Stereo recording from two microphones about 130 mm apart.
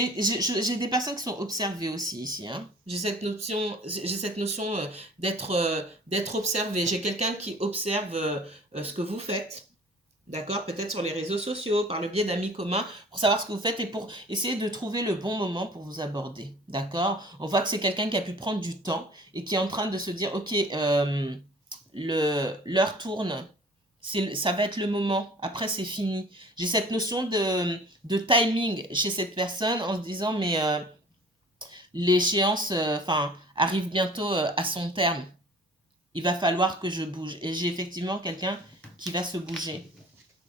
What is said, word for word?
J'ai des personnes qui sont observées aussi ici. Hein. J'ai cette notion, j'ai cette notion euh, d'être euh, d'être observé. J'ai quelqu'un qui observe euh, ce que vous faites. D'accord? Peut-être sur les réseaux sociaux, par le biais d'amis communs, pour savoir ce que vous faites et pour essayer de trouver le bon moment pour vous aborder. D'accord? On voit que c'est quelqu'un qui a pu prendre du temps et qui est en train de se dire, ok, euh, le, l'heure tourne, ça va être le moment, après c'est fini. J'ai cette notion de, de timing chez cette personne en se disant, mais euh, l'échéance euh, enfin, arrive bientôt euh, à son terme. Il va falloir que je bouge. Et j'ai effectivement quelqu'un qui va se bouger.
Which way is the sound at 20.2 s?
35° right (ahead or behind).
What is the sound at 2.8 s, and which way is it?
Speech, 50° right (ahead or behind).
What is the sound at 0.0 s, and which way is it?
Speech, 30° right (ahead or behind).